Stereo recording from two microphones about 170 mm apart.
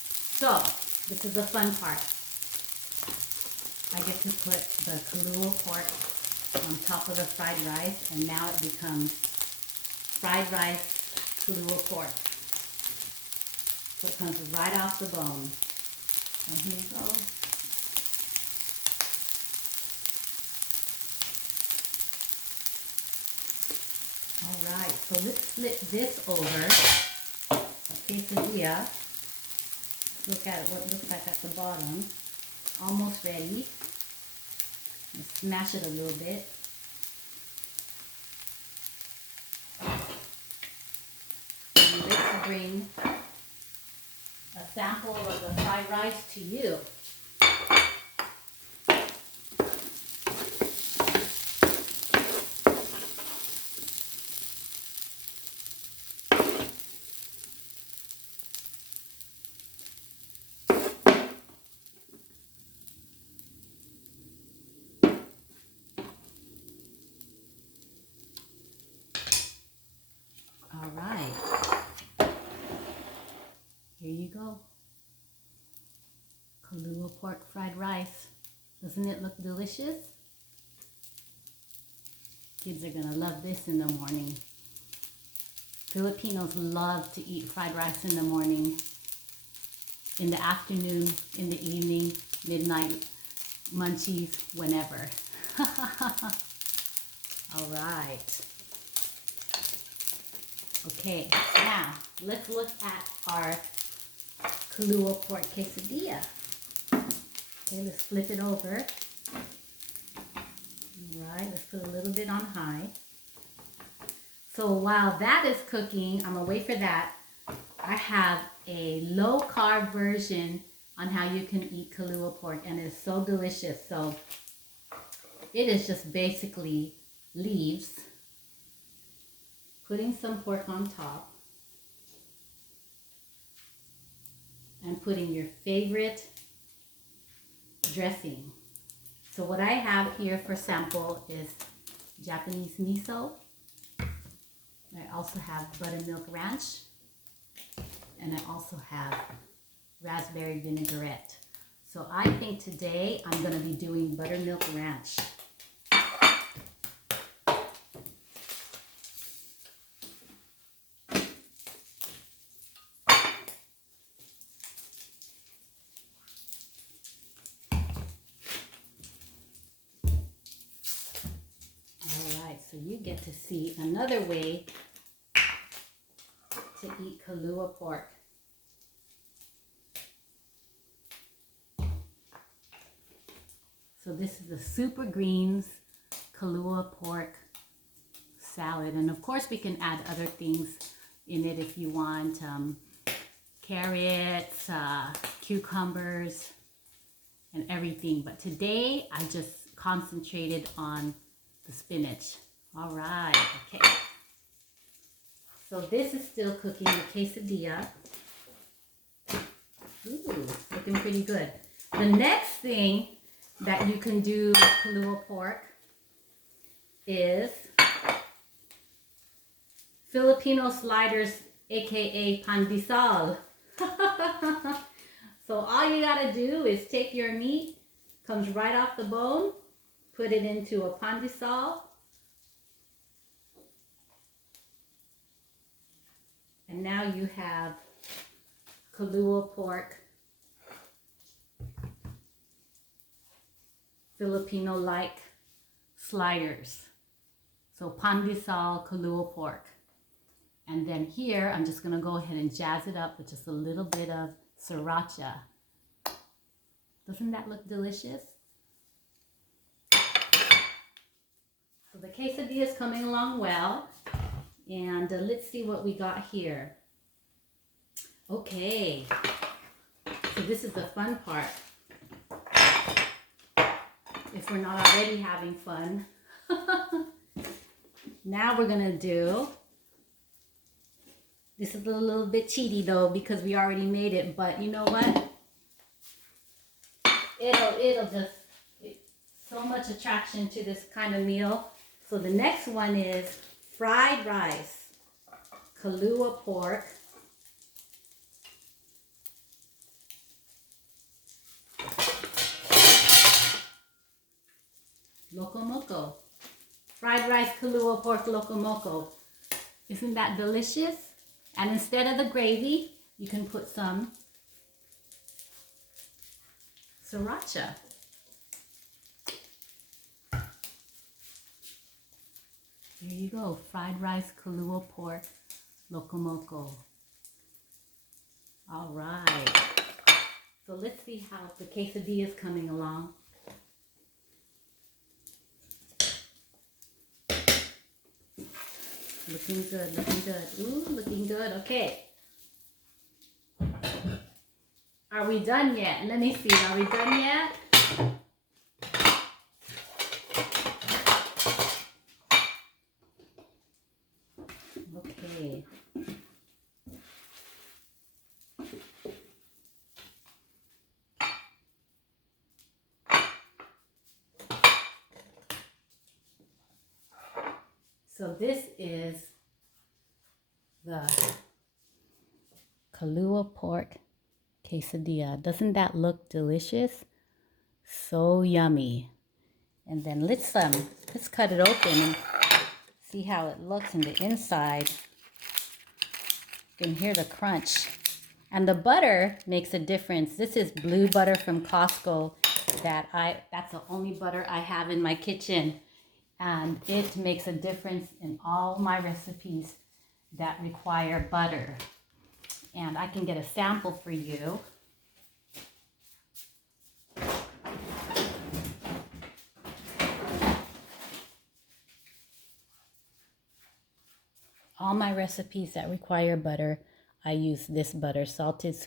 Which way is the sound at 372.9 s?
30° left (ahead or behind).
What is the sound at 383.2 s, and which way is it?
A woman's voice, 15° left (ahead or behind).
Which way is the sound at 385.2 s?
60° right (ahead or behind).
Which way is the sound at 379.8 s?
20° left (ahead or behind).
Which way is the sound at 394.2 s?
10° left (ahead or behind).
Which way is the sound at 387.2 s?
20° left (ahead or behind).